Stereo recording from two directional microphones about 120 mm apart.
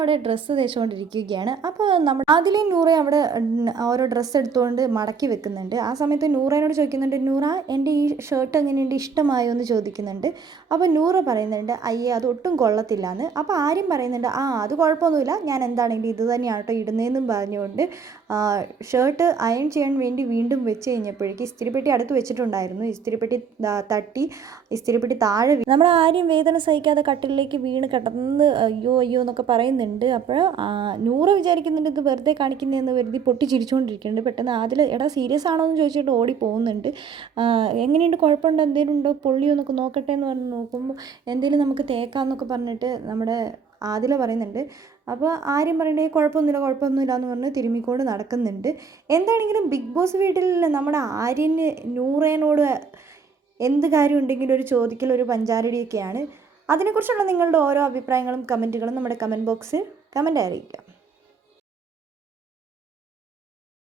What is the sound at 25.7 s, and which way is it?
A woman's voice, 50° right (ahead or behind).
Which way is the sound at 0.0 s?
45° right (ahead or behind).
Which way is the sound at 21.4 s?
20° right (ahead or behind).